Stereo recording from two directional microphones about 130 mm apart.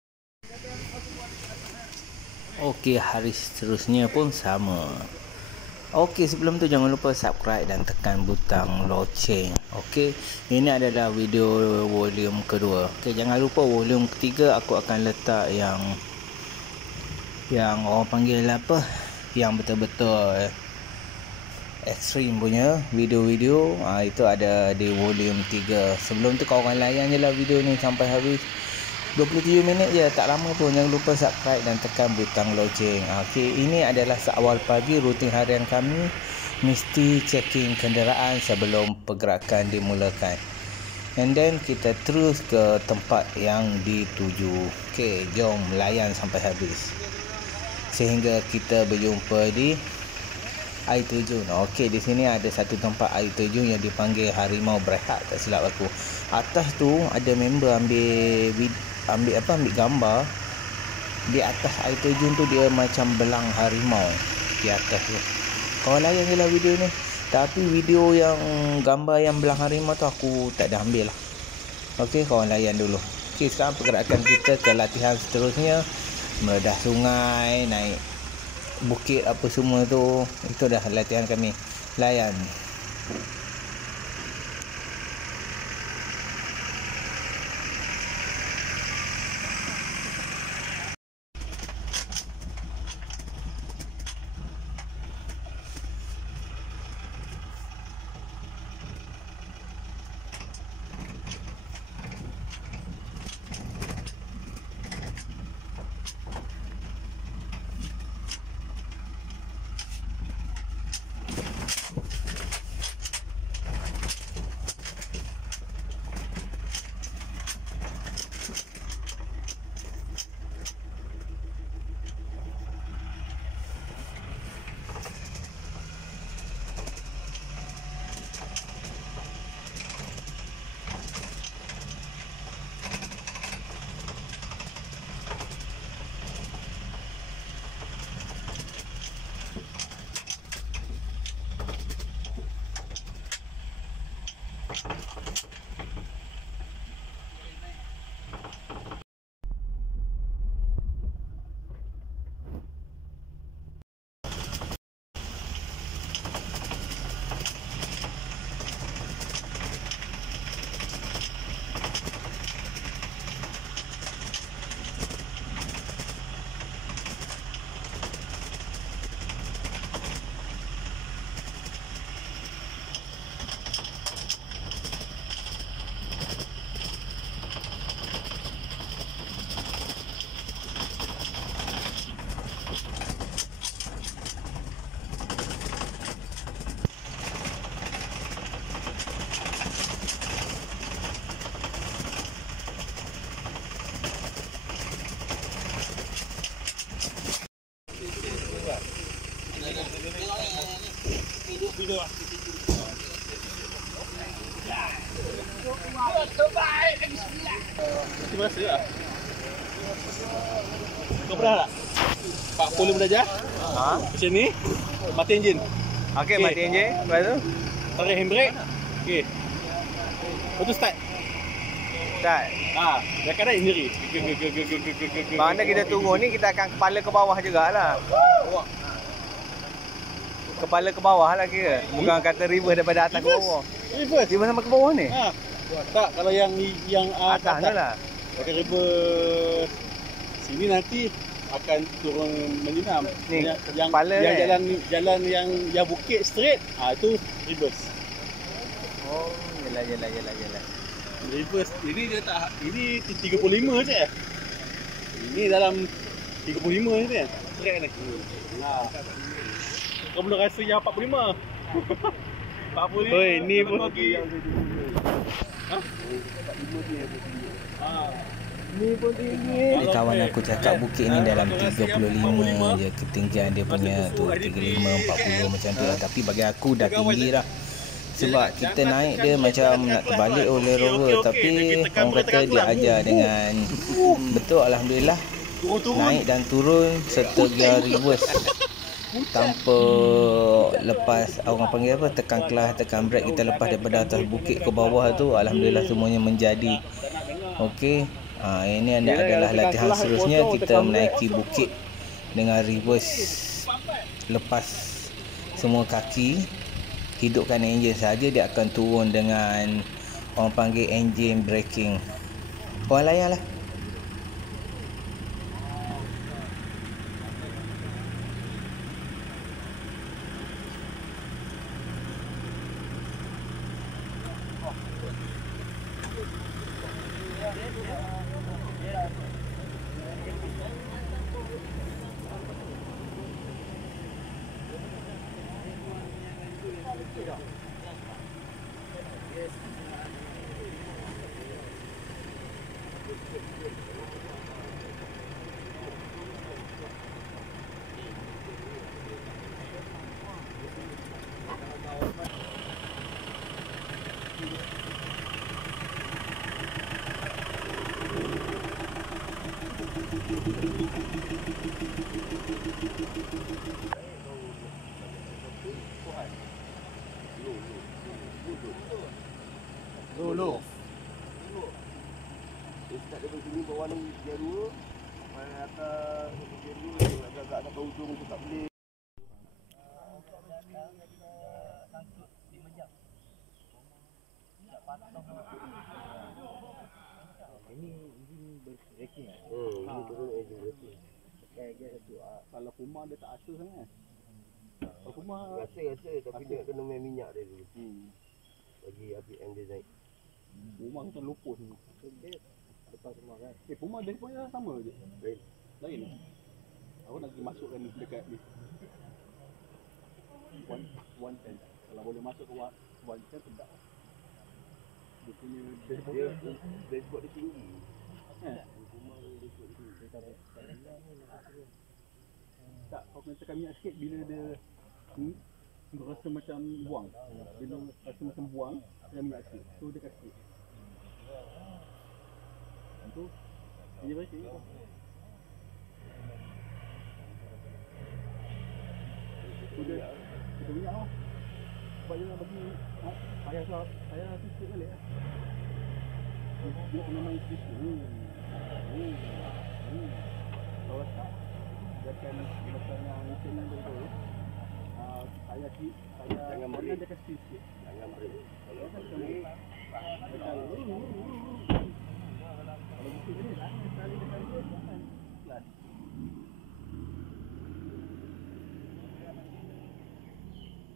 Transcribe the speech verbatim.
Okey, hari seterusnya pun sama. Okey, sebelum tu jangan lupa subscribe dan tekan butang loceng. Okey, ini adalah video volume kedua. Okey, jangan lupa volume ketiga aku akan letak yang yang orang panggil apa? Yang betul-betul ekstrim punya video-video. Ha, itu ada di volume tiga. Sebelum tu kau orang layan je lah video ni sampai habis. dua puluh tujuh minit je, tak lama pun. Jangan lupa subscribe dan tekan butang loceng. Okey, ini adalah seawal pagi rutin harian kami, mesti checking kenderaan sebelum pergerakan dimulakan. And then kita terus ke tempat yang dituju. Okey, jom layan sampai habis sehingga kita berjumpa di air terjun. Okey, di sini ada satu tempat air terjun yang dipanggil Harimau Berehat, tak silap aku. Atas tu ada member ambil ambil apa ambil gambar di atas air terjun tu, dia macam belang harimau di atas tu. Kau layan je lah video ni. Tapi video yang gambar yang belang harimau tu aku tak ada ambil lah. Okey, kau layan dulu. Okey, sekarang pergerakan kita ke latihan seterusnya. Meledah sungai, naik bukit apa semua tu. Itu dah latihan kami. Layan. Terima kasih lah. Kau pernah tak? empat puluh darjah. Ha? Macam ni. Mati enjin. Okey, okay, mati enjin. Lepas tu tarik handbrake. Okey. Lepas tu start. Start. Ha, dah kadang sendiri. Mana kita turun ni kita akan kepala ke bawah jugalah. Kepala ke bawah lah kira. Bukan hmm? kata reverse daripada atas reverse. ke bawah. Reverse. Reverse sampai ke bawah ni? Ha. Tak, kalau yang yang uh, atas tu lah. Akan reverse. Sini nanti akan turun menyenam. Ni yang yang, kepala yang jalan jalan yang yang bukit straight, ah ha, itu reverse. Oh, yalah yalah yalah yalah. Reverse. Ini dia tak ini tiga puluh lima je. Ini dalam tiga puluh lima ni kan? Track ni. Nah. Kau belum rasa yang empat puluh lima. empat puluh lima. Oi, ni pun bagi. Ha? empat puluh lima dia. Ha. Ni pun tinggi. Kawan aku cakap bukit ni dalam tiga puluh lima je ketinggian dia punya tu, tiga puluh lima, empat puluh macam tu. Tapi bagi aku dah tinggi dah. Sebab kita naik dia macam nak terbalik oleh roller. Tapi orang kata dia ajar dengan betul, alhamdulillah. Naik dan turun serta gear reverse tanpa lepas, orang panggil apa, tekan kelas, tekan brake. Kita lepas daripada atas bukit ke bawah tu, alhamdulillah semuanya menjadi okey. Ha, ini adalah latihan seterusnya, kita menaiki bukit dengan reverse, lepas semua kaki, hidupkan enjin saja, dia akan turun dengan orang panggil engine braking. Orang layan lah. Low, low. Dia start daripada sini bawah ni gear dua sampai atas gear dua, agak-agak sampai ujung tu tak boleh. Sangkut lima jam. Tak patah. Ini engine braking ah. Hmm, ini turun engine braking. Pakai gear satu ah. Kalau Puma dia tak rasa sangat. Kalau Puma rasa-rasa tapi dia kena main minyak dia dulu. Hmm. Bagi R P M dia naik. Puma kita lupus ni. Lepas semua kan. Eh Puma dia pun sama je. Lain. Lain ni. Aku nak masukkan ni dekat ni. One one ten. Kalau boleh masuk ke one ten sedap. Dia punya dia dashboard dia tinggi. Eh. Puma dashboard dia tinggi. Tak, kau kena tekan minyak sikit bila dia hmm, berasa macam buang. Bila rasa macam buang, dia minyak sikit. So dia kasih. Tu ini baik ni. Sudah kita minyak lah. Sebab dia nak bagi saya saya sikit balik lah. Dia kena main sikit. Hmm. Hmm. Hmm. Kalau tak dia akan macam yang channel dia tu. Ah, saya ki saya jangan beri dia kasih sikit. Jangan beri. Kalau tak beri kalau mesti ni lah, sekali dekat dia jangan kelas.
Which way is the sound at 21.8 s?
30° left (ahead or behind).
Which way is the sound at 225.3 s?
5° right (ahead or behind).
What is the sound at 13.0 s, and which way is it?
Speech, 40° left (ahead or behind).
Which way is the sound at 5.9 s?
35° left (ahead or behind).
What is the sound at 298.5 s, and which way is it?
Speech, 30° left (ahead or behind).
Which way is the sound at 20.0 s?
30° left (ahead or behind).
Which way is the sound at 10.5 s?
35° left (ahead or behind).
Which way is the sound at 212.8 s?
30° left (ahead or behind).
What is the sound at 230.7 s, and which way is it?
Speech, 5° right (ahead or behind).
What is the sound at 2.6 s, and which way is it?
Speech, 50° left (ahead or behind).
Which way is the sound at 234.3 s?
Centre (ahead or behind).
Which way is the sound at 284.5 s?
40° left (ahead or behind).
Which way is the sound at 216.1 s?
5° right (ahead or behind).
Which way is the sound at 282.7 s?
35° left (ahead or behind).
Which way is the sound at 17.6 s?
40° left (ahead or behind).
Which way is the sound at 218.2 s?
5° left (ahead or behind).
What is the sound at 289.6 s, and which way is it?
Speech, 35° left (ahead or behind).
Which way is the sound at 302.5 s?
30° left (ahead or behind).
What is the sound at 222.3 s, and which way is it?
Speech, 5° right (ahead or behind).